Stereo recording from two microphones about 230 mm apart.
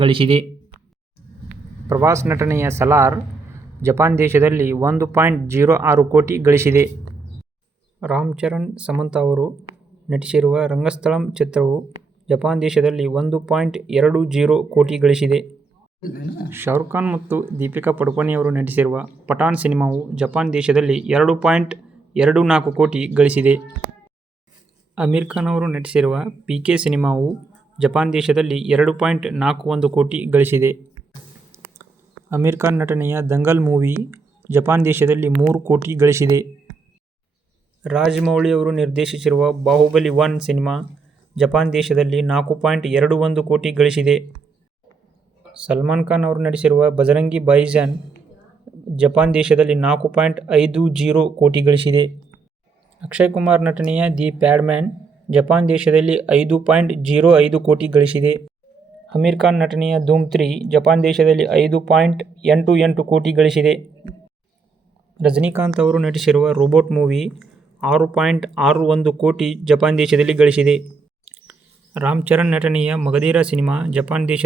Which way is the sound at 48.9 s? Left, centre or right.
Centre.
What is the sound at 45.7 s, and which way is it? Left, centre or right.
Speech, centre.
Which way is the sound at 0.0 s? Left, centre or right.
Right.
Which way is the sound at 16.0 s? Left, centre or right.
Left.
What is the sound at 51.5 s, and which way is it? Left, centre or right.
Speech, centre.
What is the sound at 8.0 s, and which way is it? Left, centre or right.
Speech, centre.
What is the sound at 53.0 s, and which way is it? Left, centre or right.
Speech, centre.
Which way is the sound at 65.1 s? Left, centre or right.
Centre.